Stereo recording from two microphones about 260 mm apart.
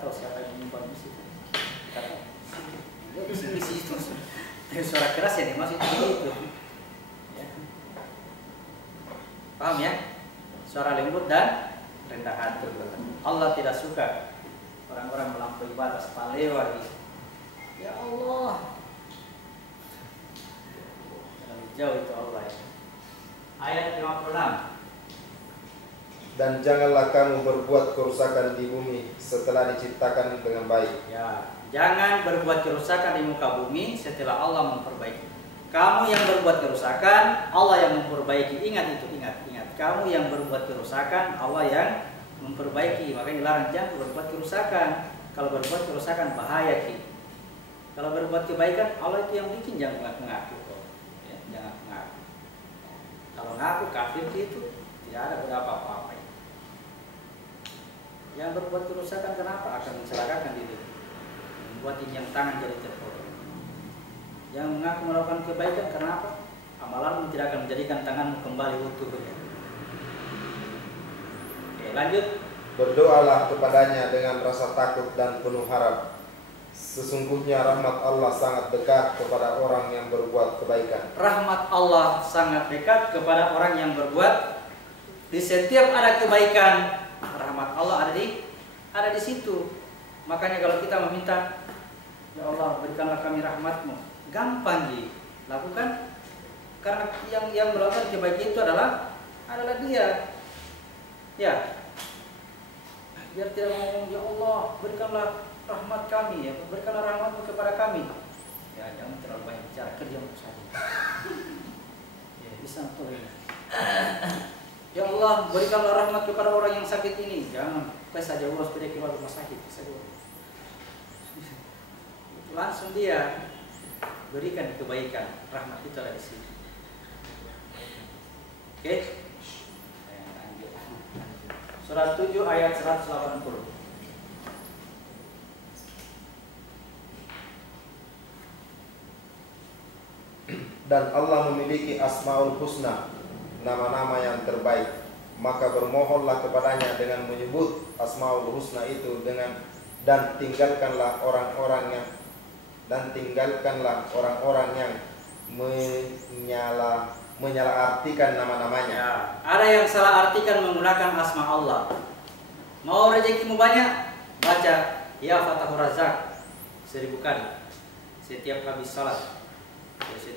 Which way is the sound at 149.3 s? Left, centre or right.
Centre.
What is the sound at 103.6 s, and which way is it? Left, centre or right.
Speech, centre.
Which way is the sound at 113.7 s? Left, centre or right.
Centre.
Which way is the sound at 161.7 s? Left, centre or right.
Centre.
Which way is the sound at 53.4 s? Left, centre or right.
Centre.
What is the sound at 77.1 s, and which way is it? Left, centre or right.
Speech, centre.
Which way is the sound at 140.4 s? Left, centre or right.
Centre.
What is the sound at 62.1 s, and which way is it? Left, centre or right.
A man's voice, centre.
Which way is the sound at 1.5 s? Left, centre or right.
Centre.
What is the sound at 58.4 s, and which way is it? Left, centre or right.
A man's voice, centre.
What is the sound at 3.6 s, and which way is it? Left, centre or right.
A man's voice, centre.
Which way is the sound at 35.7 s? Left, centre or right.
Centre.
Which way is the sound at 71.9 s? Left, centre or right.
Centre.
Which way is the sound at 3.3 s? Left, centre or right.
Centre.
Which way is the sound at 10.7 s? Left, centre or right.
Centre.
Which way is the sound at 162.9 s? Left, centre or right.
Centre.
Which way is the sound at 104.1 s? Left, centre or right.
Left.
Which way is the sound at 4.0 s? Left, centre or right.
Centre.